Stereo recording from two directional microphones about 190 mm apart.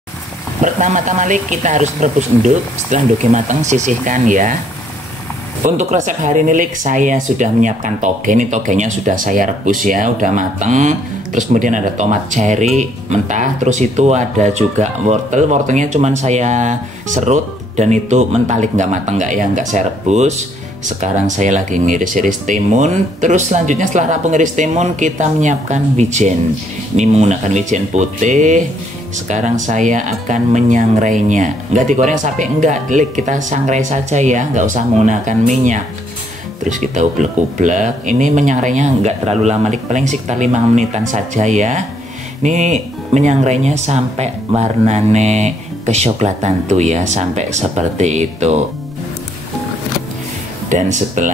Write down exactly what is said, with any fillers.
Pertama-tama kita harus merebus enduk. Setelah enduknya matang, sisihkan ya. Untuk resep hari ini saya sudah menyiapkan toge. Ini togenya sudah saya rebus ya, udah matang. Terus kemudian ada tomat cherry mentah. Terus itu ada juga wortel. Wortelnya cuman saya serut dan itu mentalik, nggak matang, nggak ya, nggak saya rebus. Sekarang saya lagi ngiris-iris timun. Terus selanjutnya setelah rampung ngiris timun, kita menyiapkan wijen. Ini menggunakan wijen putih. Sekarang saya akan menyangrainya. Nggak digoreng sampai enggak, kita sangrai saja ya, nggak usah menggunakan minyak. Terus kita ublek-ublek. Ini menyangrainya nggak terlalu lama, paling sekitar lima menitan saja ya. Ini menyangrainya sampai warnanya kecoklatan tuh ya, sampai seperti itu. Dan setelah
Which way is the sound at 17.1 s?
40° right (ahead or behind).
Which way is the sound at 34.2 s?
40° right (ahead or behind).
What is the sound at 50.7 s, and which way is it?
Speech, 40° right (ahead or behind).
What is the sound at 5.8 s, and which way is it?
Speech, 40° right (ahead or behind).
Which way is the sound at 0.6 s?
40° right (ahead or behind).